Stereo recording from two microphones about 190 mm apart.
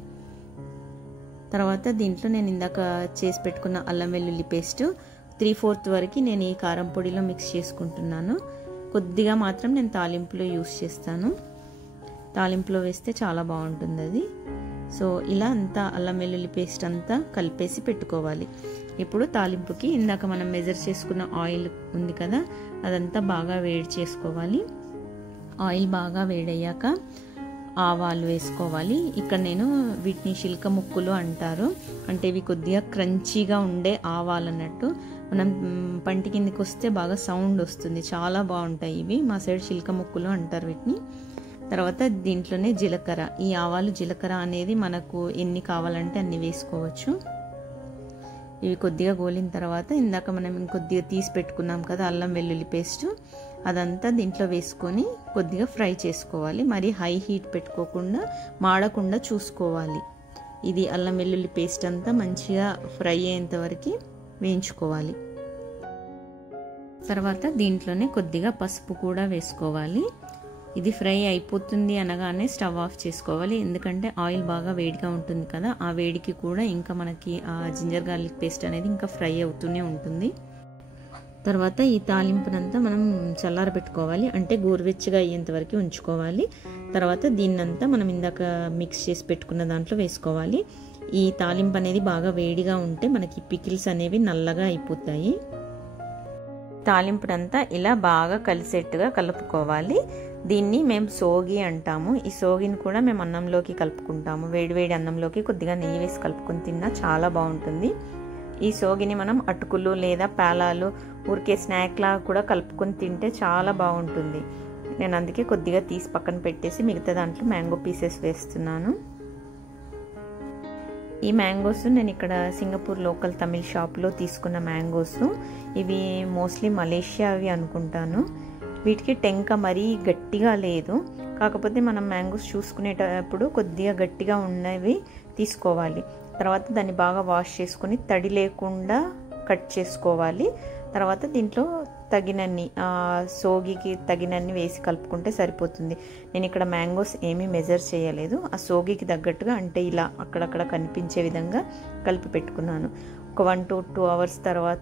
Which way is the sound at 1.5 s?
10° right (ahead or behind).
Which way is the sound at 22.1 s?
5° right (ahead or behind).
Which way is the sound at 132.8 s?
Centre (ahead or behind).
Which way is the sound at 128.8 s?
40° right (ahead or behind).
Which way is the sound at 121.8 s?
Centre (ahead or behind).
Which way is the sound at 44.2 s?
5° right (ahead or behind).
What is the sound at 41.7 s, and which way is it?
Speech, 5° right (ahead or behind).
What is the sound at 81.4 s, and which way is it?
Speech, 15° right (ahead or behind).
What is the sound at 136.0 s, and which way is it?
A woman's voice, centre (ahead or behind).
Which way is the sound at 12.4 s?
5° right (ahead or behind).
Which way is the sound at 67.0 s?
10° right (ahead or behind).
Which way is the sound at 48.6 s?
10° right (ahead or behind).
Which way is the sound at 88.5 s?
10° right (ahead or behind).